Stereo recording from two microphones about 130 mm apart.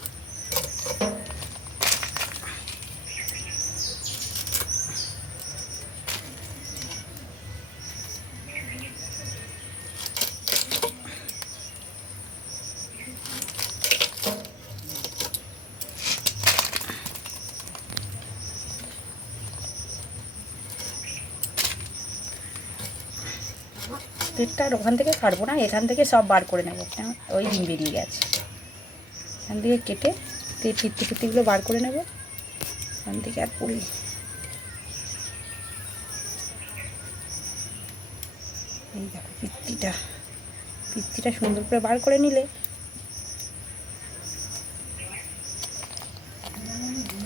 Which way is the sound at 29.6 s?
10° left (ahead or behind).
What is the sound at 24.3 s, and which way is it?
Speech, 15° left (ahead or behind).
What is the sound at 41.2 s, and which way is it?
Speech, 5° left (ahead or behind).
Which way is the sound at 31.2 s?
5° left (ahead or behind).